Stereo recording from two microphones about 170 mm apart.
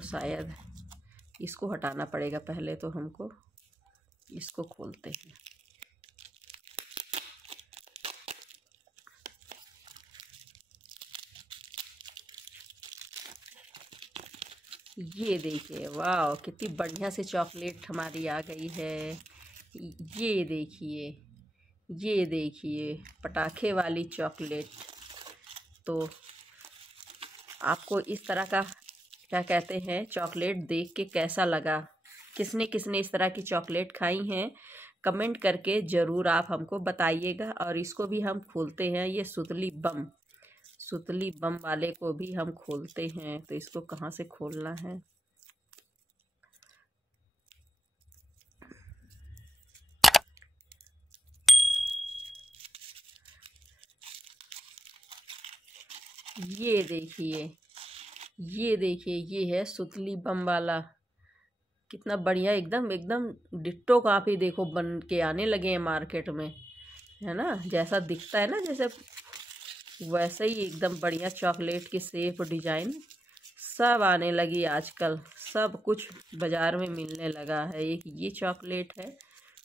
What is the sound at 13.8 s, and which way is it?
Tearing, 30° right (ahead or behind).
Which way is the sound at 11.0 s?
30° right (ahead or behind).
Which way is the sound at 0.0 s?
5° right (ahead or behind).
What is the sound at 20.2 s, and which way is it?
Speech, 5° right (ahead or behind).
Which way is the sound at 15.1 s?
5° right (ahead or behind).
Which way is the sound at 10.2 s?
25° right (ahead or behind).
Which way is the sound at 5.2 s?
40° right (ahead or behind).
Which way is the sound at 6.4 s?
35° right (ahead or behind).